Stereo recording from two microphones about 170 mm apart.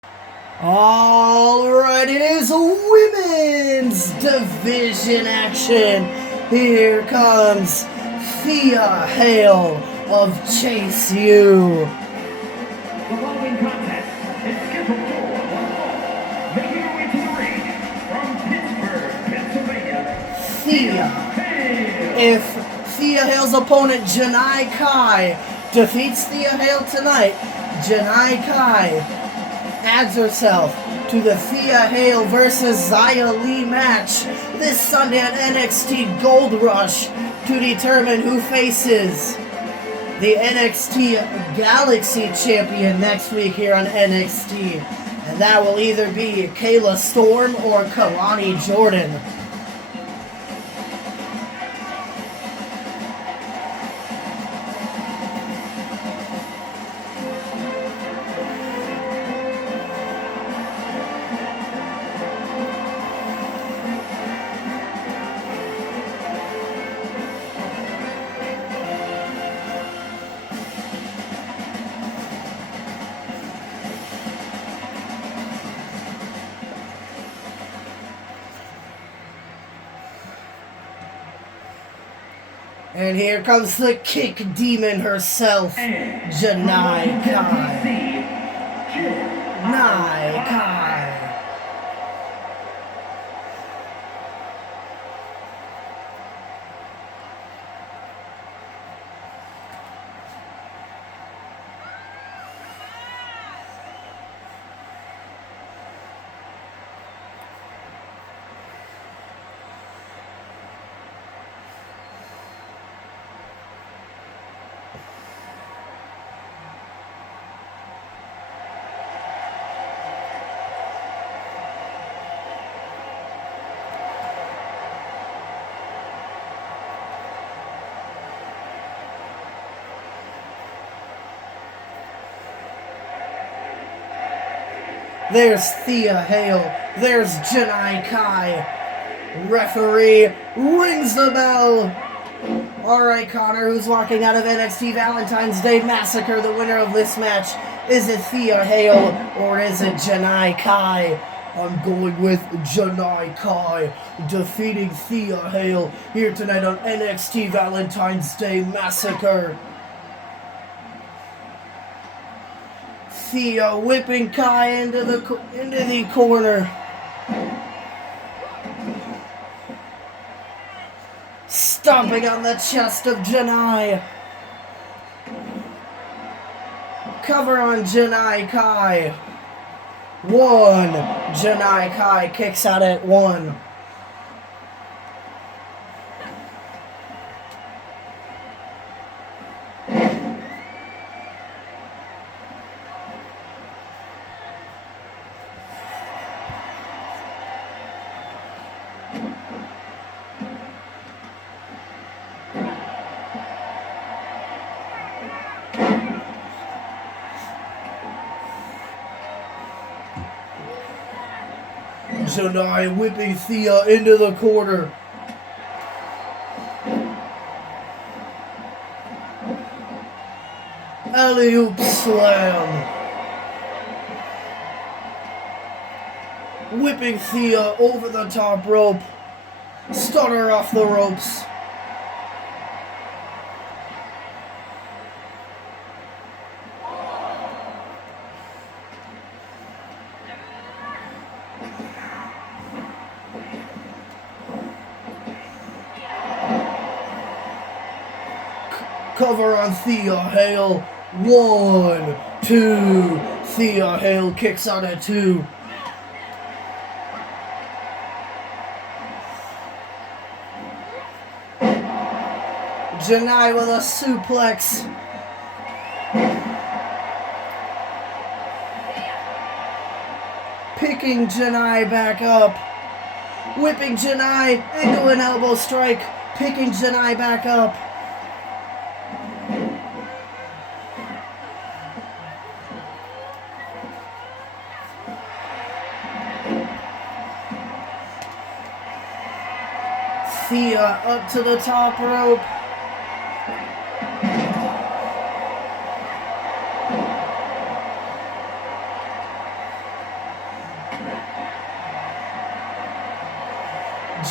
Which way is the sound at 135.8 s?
70° right (ahead or behind).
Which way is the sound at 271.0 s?
70° right (ahead or behind).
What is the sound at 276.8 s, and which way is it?
Speech, 65° right (ahead or behind).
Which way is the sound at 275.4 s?
45° right (ahead or behind).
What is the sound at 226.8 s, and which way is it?
Speech, 45° right (ahead or behind).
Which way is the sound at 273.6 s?
50° right (ahead or behind).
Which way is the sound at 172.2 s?
65° right (ahead or behind).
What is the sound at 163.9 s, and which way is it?
Speech, 40° right (ahead or behind).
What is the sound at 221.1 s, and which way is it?
Speech, 60° right (ahead or behind).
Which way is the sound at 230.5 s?
50° right (ahead or behind).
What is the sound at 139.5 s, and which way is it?
Speech, 60° right (ahead or behind).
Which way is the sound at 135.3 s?
45° right (ahead or behind).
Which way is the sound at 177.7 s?
65° right (ahead or behind).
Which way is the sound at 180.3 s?
55° right (ahead or behind).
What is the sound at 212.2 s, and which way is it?
Speech, 50° right (ahead or behind).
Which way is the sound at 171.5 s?
40° right (ahead or behind).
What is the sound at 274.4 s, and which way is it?
A man's voice, 70° right (ahead or behind).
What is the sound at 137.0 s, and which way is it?
A woman's voice, 45° right (ahead or behind).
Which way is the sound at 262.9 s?
60° right (ahead or behind).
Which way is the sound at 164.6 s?
50° right (ahead or behind).